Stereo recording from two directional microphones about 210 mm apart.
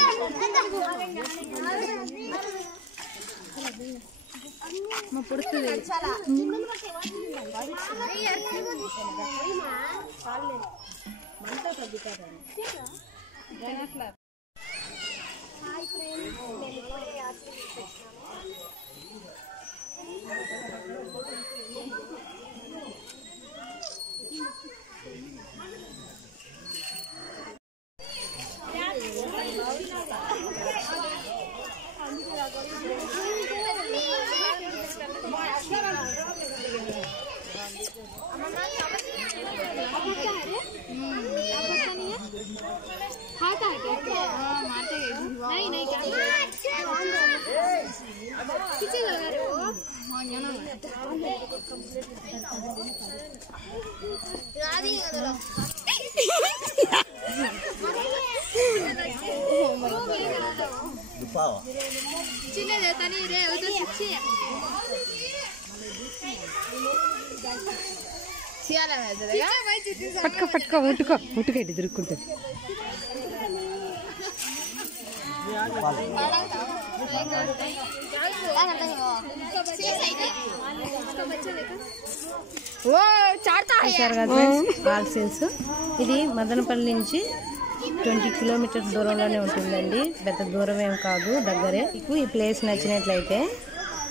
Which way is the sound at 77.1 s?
20° left (ahead or behind).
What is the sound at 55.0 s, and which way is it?
A child's voice, 60° left (ahead or behind).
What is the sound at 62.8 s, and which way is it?
Speech, 45° right (ahead or behind).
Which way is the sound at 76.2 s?
30° left (ahead or behind).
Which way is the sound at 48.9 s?
40° left (ahead or behind).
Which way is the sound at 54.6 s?
60° left (ahead or behind).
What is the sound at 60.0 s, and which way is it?
Chatter, 25° left (ahead or behind).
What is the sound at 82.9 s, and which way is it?
A child's voice, 50° right (ahead or behind).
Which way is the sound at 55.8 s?
5° right (ahead or behind).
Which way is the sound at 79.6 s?
40° left (ahead or behind).